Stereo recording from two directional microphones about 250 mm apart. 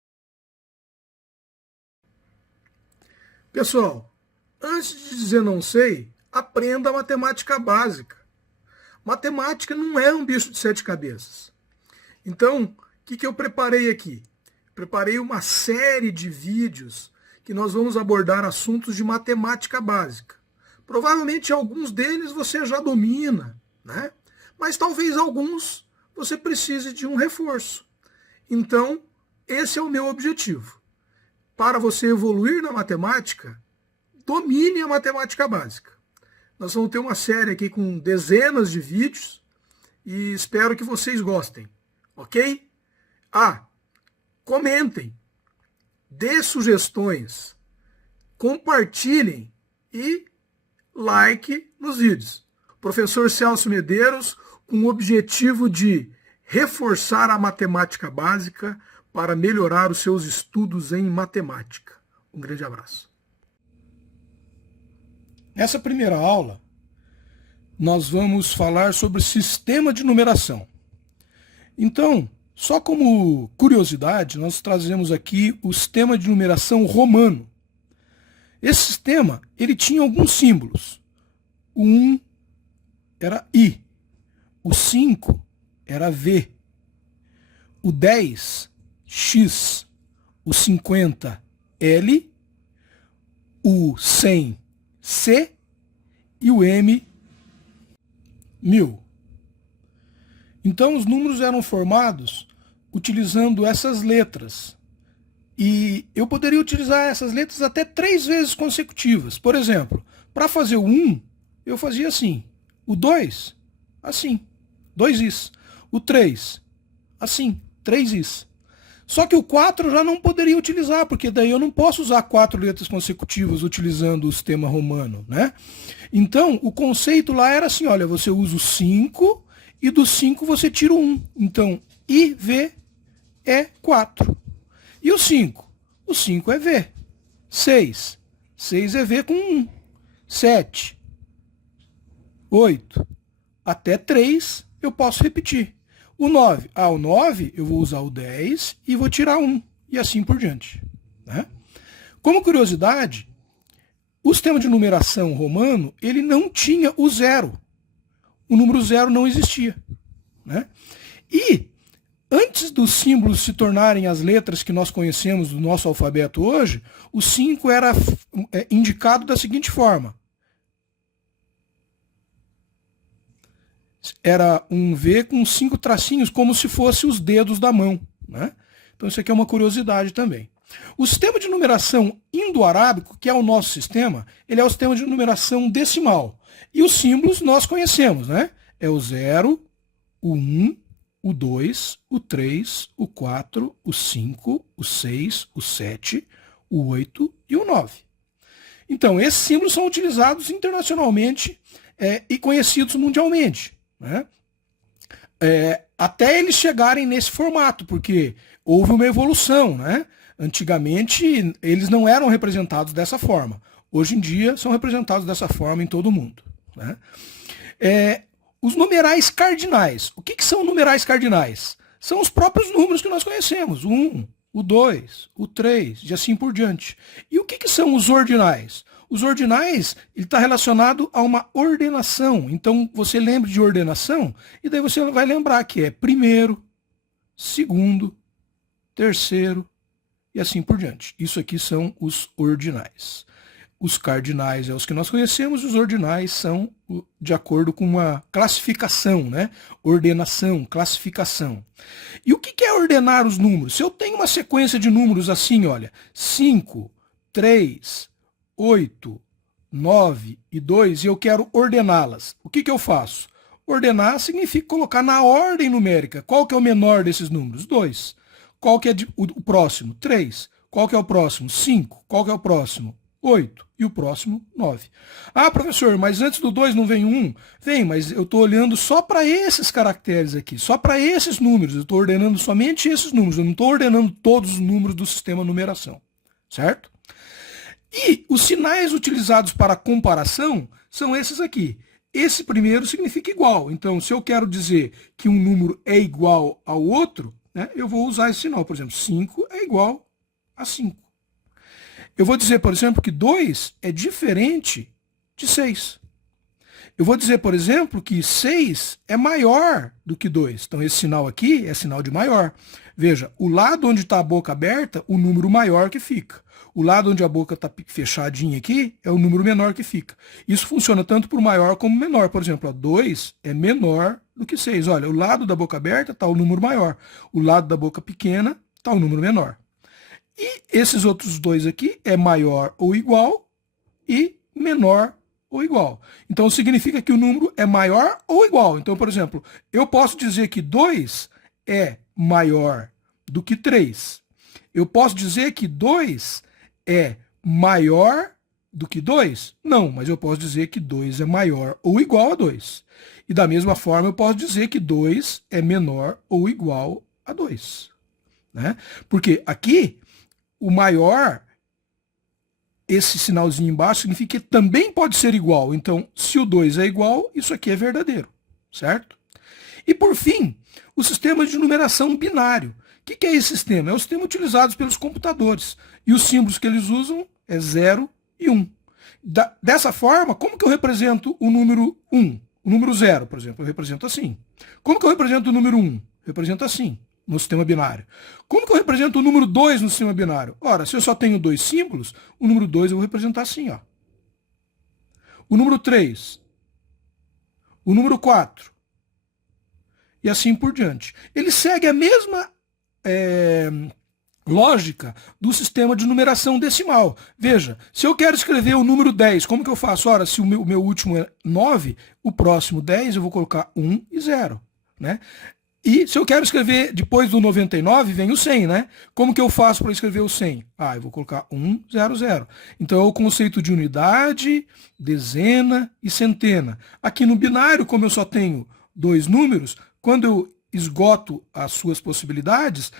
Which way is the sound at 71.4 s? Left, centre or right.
Left.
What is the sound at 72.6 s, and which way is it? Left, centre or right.
Speech, left.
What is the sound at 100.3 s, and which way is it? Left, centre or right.
Speech, left.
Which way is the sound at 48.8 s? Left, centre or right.
Centre.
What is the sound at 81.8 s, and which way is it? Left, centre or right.
Speech, left.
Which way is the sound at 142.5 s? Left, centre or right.
Left.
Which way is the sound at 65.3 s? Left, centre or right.
Left.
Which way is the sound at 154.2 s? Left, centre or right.
Left.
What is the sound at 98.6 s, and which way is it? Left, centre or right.
Speech, left.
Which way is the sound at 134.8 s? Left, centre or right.
Left.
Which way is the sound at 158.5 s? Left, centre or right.
Left.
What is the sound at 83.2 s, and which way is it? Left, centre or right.
Speech, left.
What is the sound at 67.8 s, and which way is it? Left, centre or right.
A man's voice, left.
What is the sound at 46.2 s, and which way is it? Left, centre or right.
A man's voice, centre.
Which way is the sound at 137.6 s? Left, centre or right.
Left.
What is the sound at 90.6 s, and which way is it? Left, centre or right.
Speech, left.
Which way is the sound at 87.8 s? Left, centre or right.
Left.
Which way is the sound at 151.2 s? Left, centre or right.
Left.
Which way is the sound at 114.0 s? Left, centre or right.
Left.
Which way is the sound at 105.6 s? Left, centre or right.
Left.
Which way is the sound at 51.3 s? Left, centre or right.
Centre.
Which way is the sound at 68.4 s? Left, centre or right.
Left.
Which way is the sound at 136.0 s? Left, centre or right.
Left.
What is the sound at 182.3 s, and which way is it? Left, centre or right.
Speech, left.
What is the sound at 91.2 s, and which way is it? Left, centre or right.
Speech, left.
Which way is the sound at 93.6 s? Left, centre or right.
Left.